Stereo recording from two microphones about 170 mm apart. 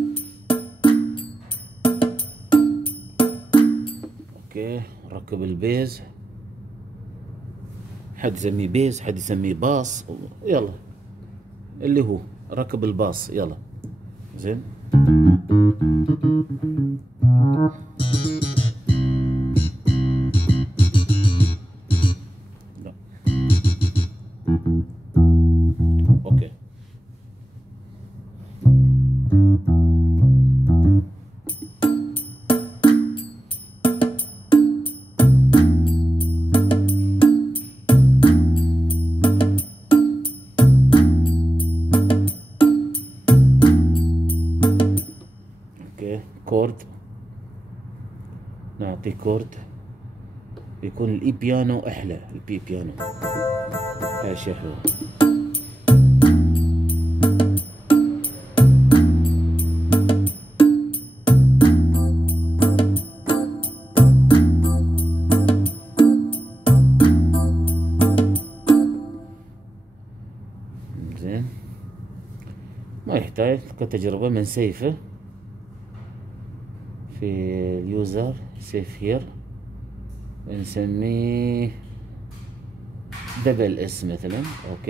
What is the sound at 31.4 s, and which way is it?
Music, 30° left (ahead or behind).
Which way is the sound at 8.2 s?
45° right (ahead or behind).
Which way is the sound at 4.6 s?
60° right (ahead or behind).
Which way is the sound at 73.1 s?
60° right (ahead or behind).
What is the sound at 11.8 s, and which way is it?
Speech, 55° right (ahead or behind).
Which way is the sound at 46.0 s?
55° right (ahead or behind).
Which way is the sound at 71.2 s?
50° right (ahead or behind).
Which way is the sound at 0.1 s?
30° left (ahead or behind).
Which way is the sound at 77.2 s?
60° right (ahead or behind).